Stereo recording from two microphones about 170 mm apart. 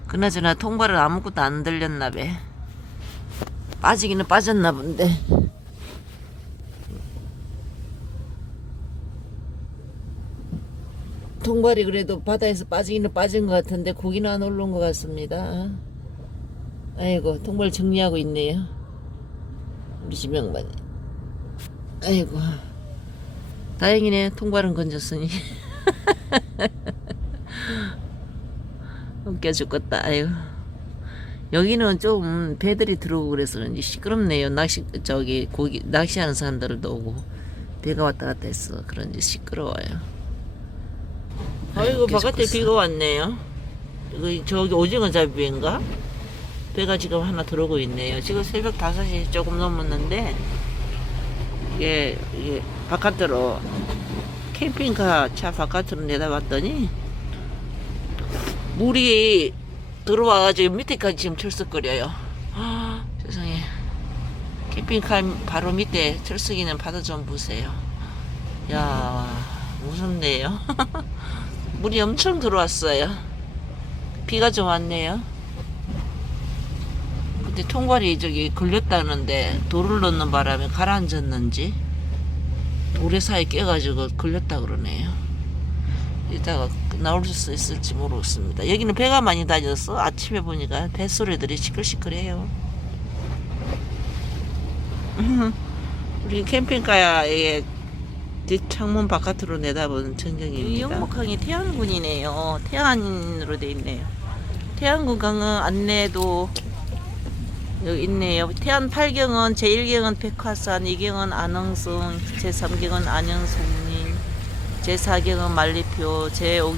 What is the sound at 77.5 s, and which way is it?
Speech, centre (ahead or behind).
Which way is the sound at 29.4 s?
5° left (ahead or behind).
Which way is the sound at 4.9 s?
25° right (ahead or behind).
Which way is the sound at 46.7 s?
Centre (ahead or behind).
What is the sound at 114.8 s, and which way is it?
Speech, 15° right (ahead or behind).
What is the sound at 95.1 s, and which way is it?
Speech, centre (ahead or behind).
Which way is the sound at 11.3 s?
35° left (ahead or behind).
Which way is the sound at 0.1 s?
Centre (ahead or behind).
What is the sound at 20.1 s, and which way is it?
Speech, 40° left (ahead or behind).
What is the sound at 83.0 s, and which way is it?
Speech, centre (ahead or behind).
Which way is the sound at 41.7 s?
Centre (ahead or behind).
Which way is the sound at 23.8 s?
10° left (ahead or behind).